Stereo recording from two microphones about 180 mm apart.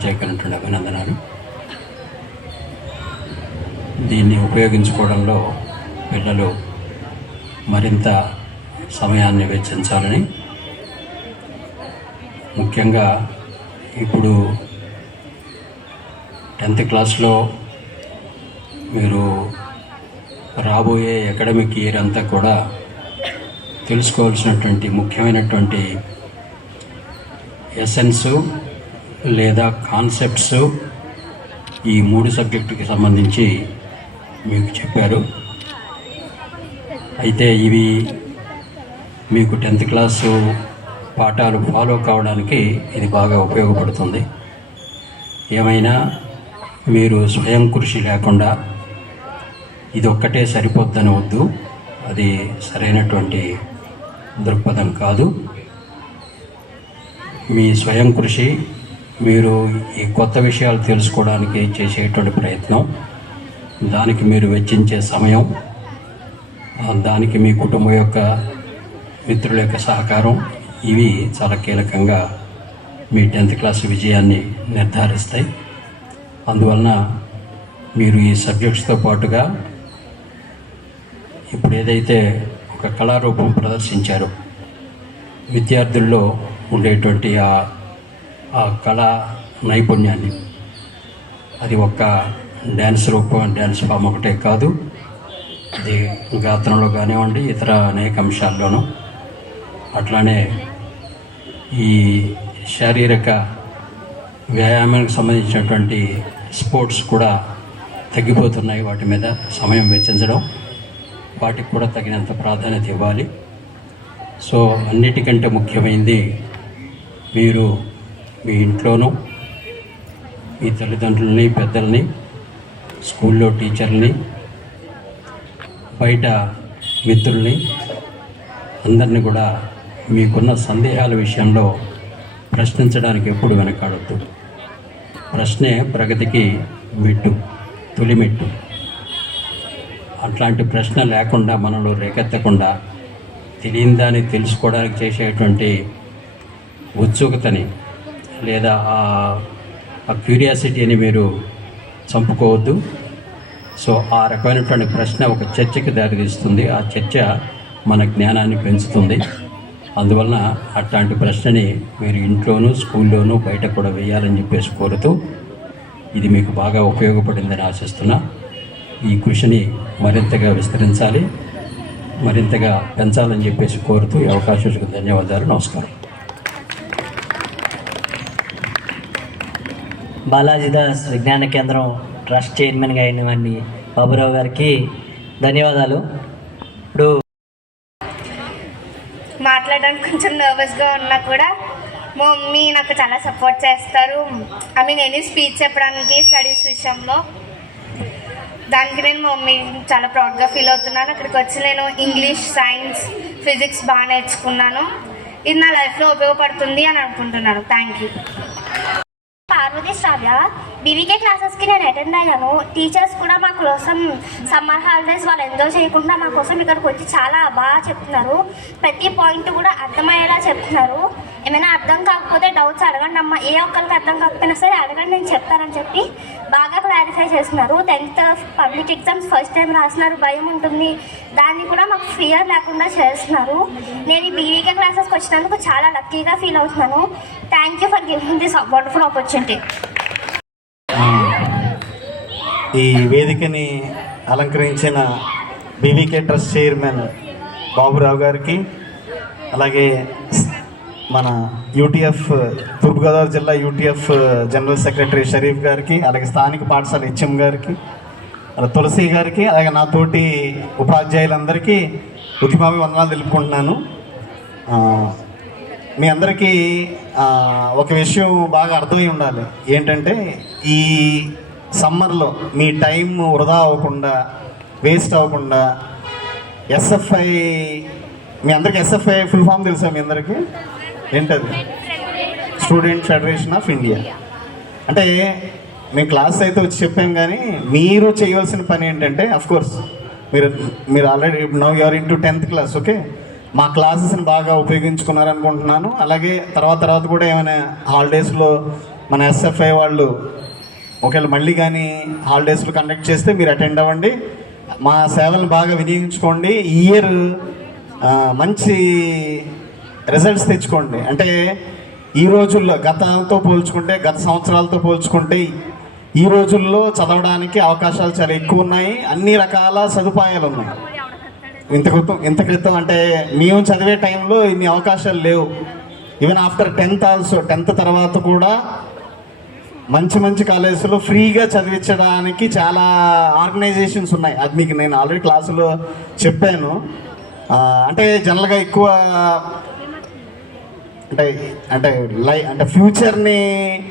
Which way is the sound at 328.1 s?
45° left (ahead or behind).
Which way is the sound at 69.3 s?
35° right (ahead or behind).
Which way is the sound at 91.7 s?
35° right (ahead or behind).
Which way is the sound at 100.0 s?
35° right (ahead or behind).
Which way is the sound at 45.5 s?
40° right (ahead or behind).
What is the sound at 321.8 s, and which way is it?
A man's voice, 35° right (ahead or behind).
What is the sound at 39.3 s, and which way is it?
A man's voice, 40° right (ahead or behind).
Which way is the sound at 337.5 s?
50° left (ahead or behind).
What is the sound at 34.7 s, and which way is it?
A man's voice, 35° right (ahead or behind).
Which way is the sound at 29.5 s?
50° left (ahead or behind).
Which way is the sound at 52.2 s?
35° right (ahead or behind).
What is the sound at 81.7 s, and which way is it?
A man's voice, 35° right (ahead or behind).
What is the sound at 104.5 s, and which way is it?
A man's voice, 35° right (ahead or behind).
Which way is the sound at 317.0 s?
35° right (ahead or behind).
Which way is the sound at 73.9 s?
40° right (ahead or behind).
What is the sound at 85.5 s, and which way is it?
A man's voice, 40° right (ahead or behind).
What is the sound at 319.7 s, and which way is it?
A man's voice, 45° left (ahead or behind).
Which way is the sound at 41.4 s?
40° right (ahead or behind).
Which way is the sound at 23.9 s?
40° right (ahead or behind).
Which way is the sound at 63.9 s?
35° right (ahead or behind).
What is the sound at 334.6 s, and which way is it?
A man's voice, 50° left (ahead or behind).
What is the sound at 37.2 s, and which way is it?
A man's voice, 35° right (ahead or behind).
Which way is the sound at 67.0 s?
40° right (ahead or behind).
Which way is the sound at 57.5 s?
40° right (ahead or behind).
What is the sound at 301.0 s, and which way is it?
Speech, 30° right (ahead or behind).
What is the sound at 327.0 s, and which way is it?
A man's voice, 30° right (ahead or behind).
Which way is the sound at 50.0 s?
35° right (ahead or behind).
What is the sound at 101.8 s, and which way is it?
A man's voice, 35° right (ahead or behind).